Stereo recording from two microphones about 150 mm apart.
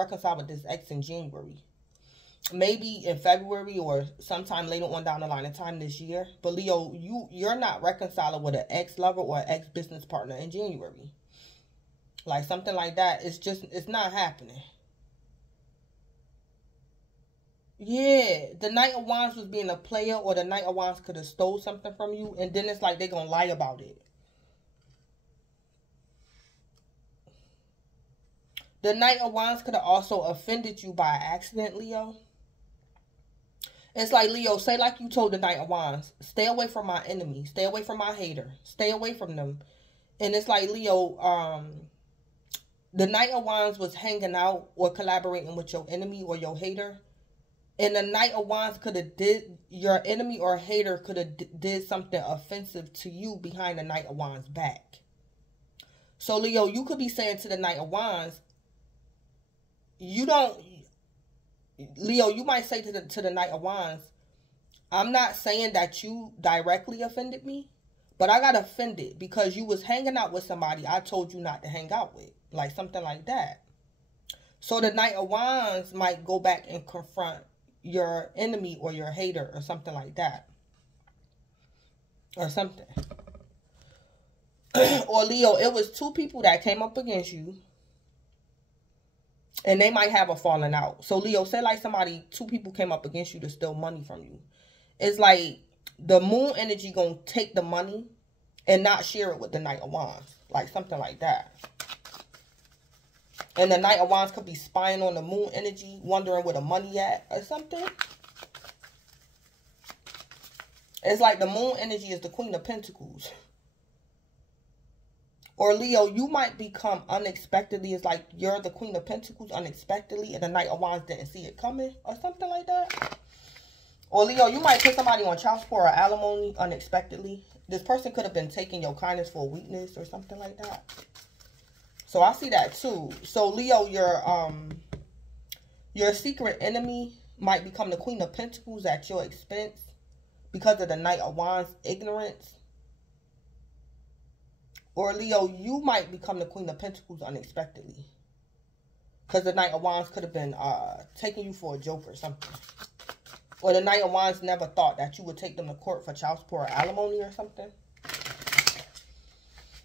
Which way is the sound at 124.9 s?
30° left (ahead or behind).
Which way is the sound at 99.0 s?
35° left (ahead or behind).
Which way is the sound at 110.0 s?
20° right (ahead or behind).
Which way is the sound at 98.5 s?
30° left (ahead or behind).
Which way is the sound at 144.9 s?
30° left (ahead or behind).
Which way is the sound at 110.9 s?
30° left (ahead or behind).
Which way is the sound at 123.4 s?
40° left (ahead or behind).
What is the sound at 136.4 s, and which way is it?
Speech, 35° left (ahead or behind).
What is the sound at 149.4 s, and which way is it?
Speech, 30° left (ahead or behind).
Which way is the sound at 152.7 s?
25° right (ahead or behind).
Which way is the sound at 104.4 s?
30° left (ahead or behind).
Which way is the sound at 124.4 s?
25° left (ahead or behind).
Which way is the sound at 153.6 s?
35° left (ahead or behind).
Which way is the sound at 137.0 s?
30° left (ahead or behind).